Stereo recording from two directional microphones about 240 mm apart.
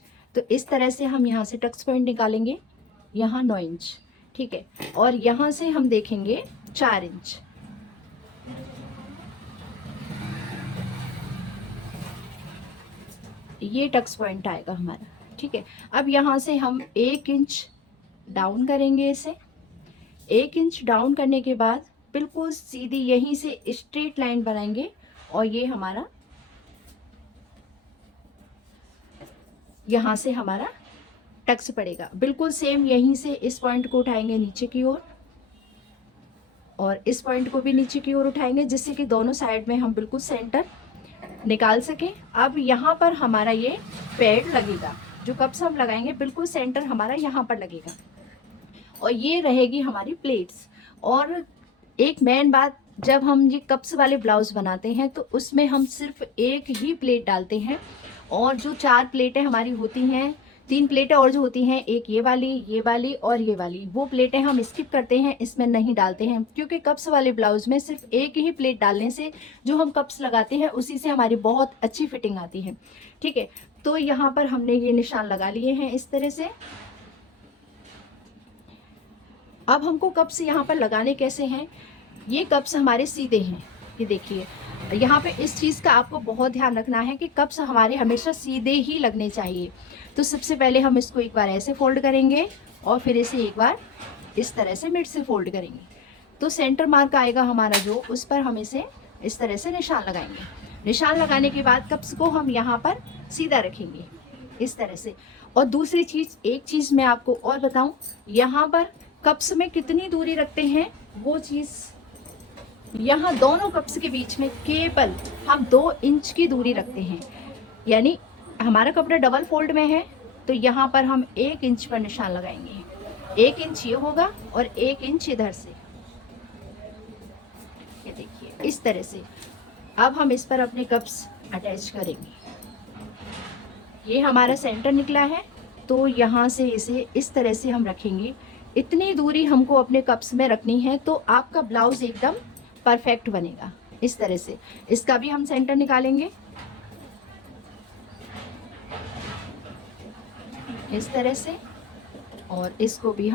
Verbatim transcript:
तो इस तरह से हम यहाँ से टक्स पॉइंट निकालेंगे, यहाँ नौ इंच, ठीक है, और यहाँ से हम देखेंगे चार इंच। ये टक्स पॉइंट आएगा हमारा, ठीक है। अब यहाँ से हम एक इंच डाउन करेंगे, इसे एक इंच डाउन करने के बाद बिल्कुल सीधी यहीं से स्ट्रेट लाइन बनाएंगे और ये हमारा यहाँ से हमारा टक्स पड़ेगा। बिल्कुल सेम यहीं से इस पॉइंट को उठाएंगे नीचे की ओर और इस पॉइंट को भी नीचे की ओर उठाएंगे, जिससे कि दोनों साइड में हम बिल्कुल सेंटर निकाल सकें। अब यहाँ पर हमारा ये पैड लगेगा, जो कप्स हम लगाएंगे बिल्कुल सेंटर हमारा यहाँ पर लगेगा और ये रहेगी हमारी प्लेट्स। और एक मेन बात, जब हम ये कप्स वाले ब्लाउज बनाते हैं तो उसमें हम सिर्फ एक ही प्लेट डालते हैं और जो चार प्लेटें हमारी होती हैं, तीन प्लेटें और जो होती हैं, एक ये वाली, ये वाली और ये वाली, वो प्लेटें हम स्किप करते हैं, इसमें नहीं डालते हैं, क्योंकि कप्स वाले ब्लाउज में सिर्फ एक ही प्लेट डालने से जो हम कप्स लगाते हैं उसी से हमारी बहुत अच्छी फिटिंग आती है, ठीक है। तो यहाँ पर हमने ये निशान लगा लिए हैं इस तरह से। अब हमको कप्स यहाँ पर लगाने कैसे हैं, ये कप्स हमारे सीधे हैं, ये देखिए। यहाँ पे इस चीज़ का आपको बहुत ध्यान रखना है कि कप्स हमारे हमेशा सीधे ही लगने चाहिए। तो सबसे पहले हम इसको एक बार ऐसे फोल्ड करेंगे और फिर इसे एक बार इस तरह से मिड से फोल्ड करेंगे, तो सेंटर मार्क आएगा हमारा जो, उस पर हम इसे इस तरह से निशान लगाएंगे। निशान लगाने के बाद कप्स को हम यहाँ पर सीधा रखेंगे इस तरह से। और दूसरी चीज़, एक चीज़ मैं आपको और बताऊँ, यहाँ पर कप्स में कितनी दूरी रखते हैं वो चीज़, यहाँ दोनों कप्स के बीच में केवल हम दो इंच की दूरी रखते हैं। यानी हमारा कपड़ा डबल फोल्ड में है तो यहाँ पर हम एक इंच पर निशान लगाएंगे, एक इंच ये होगा और एक इंच इधर से, ये देखिए इस तरह से। अब हम इस पर अपने कप्स अटैच करेंगे। ये हमारा सेंटर निकला है तो यहाँ से इसे इस तरह से हम रखेंगे। इतनी दूरी हमको अपने कप्स में रखनी है तो आपका ब्लाउज एकदम परफेक्ट बनेगा इस तरह से। इसका भी हम सेंटर निकालेंगे इस तरह से और इसको भी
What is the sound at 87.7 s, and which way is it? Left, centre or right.
A woman's voice, left.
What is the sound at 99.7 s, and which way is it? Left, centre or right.
A woman's voice, left.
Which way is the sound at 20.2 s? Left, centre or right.
Left.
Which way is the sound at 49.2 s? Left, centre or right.
Left.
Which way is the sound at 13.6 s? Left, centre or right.
Left.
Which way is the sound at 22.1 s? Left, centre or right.
Left.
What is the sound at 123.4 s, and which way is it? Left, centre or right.
A woman's voice, left.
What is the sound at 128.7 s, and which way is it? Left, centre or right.
A woman's voice, left.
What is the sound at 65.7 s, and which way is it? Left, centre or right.
A woman's voice, left.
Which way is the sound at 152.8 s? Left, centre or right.
Left.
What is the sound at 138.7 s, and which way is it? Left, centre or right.
A woman's voice, left.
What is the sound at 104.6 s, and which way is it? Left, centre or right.
A woman's voice, left.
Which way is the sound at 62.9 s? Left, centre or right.
Centre.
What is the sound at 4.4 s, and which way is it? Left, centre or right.
A woman's voice, left.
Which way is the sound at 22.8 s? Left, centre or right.
Left.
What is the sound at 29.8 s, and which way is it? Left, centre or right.
A woman's voice, left.